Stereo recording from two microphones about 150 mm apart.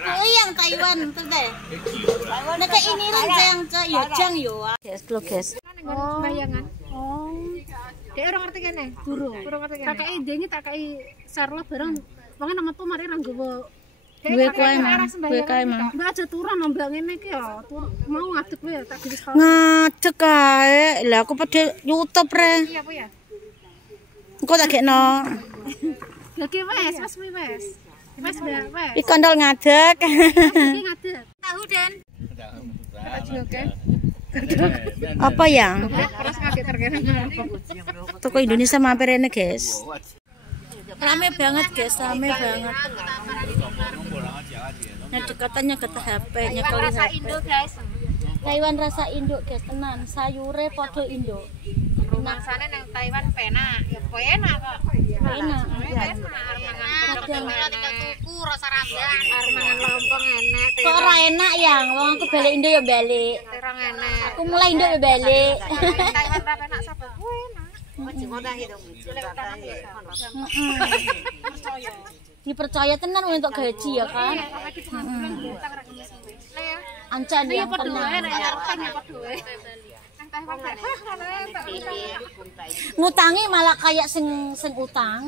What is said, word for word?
哦，样台湾对不对？那个印尼人这样这有酱油啊。Yes, lukis. Oh. Bayangan. Oh. Dia orang ngerti kan ya? Guru. Guru ngerti kan? Takai idenya takai sarla barang. Makanya nama tuh mari orang gue. Gue kue mah. Gue kue mah. Mbak aja turun nombangin nih ya. Mau ngaduk gue ya tak di sekolah. Ngaduk kae. Lah aku pada YouTube re. Iya bu ya. Kau tak kena. Lagi wes, mas wes. Mas wes. Ikan dol ngaduk. Ngaduk. Tahu Den. Apa yang? Toko Indonesia mampir ini guys. Rame banget guys, rame banget. Nah dekatannya ke H P, nyekali H P. Taiwan rasa induk guys, tenan. Sayure podo induk. Rumangsane nang Taiwan penak, ya penak kok. Penak. Tinggal tuku rasa rambang. Armangan lompong enak. Kok ora enak yang, wong aku balik Indo ya balik. Terang enak. Aku mulai Indo ya balik. Taiwan ra penak sapa? Enak. Dipercaya tenan untuk gaji ya kan. Ancan ya tenan. Ngutangi malah kayak sing sing utang.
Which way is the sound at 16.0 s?
20° left (ahead or behind).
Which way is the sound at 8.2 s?
35° right (ahead or behind).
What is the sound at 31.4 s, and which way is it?
A woman's voice, 30° right (ahead or behind).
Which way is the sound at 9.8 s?
20° left (ahead or behind).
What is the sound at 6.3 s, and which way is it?
A woman's voice, 40° right (ahead or behind).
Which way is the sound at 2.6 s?
20° right (ahead or behind).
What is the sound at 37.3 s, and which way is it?
Speech, 15° right (ahead or behind).